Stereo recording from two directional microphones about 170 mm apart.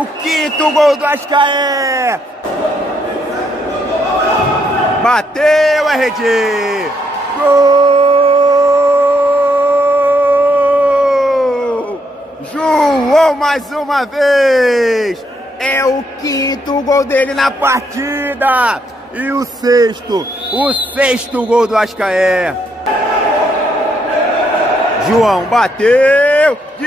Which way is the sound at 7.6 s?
25° right (ahead or behind).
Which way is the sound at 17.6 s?
15° right (ahead or behind).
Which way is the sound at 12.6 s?
5° left (ahead or behind).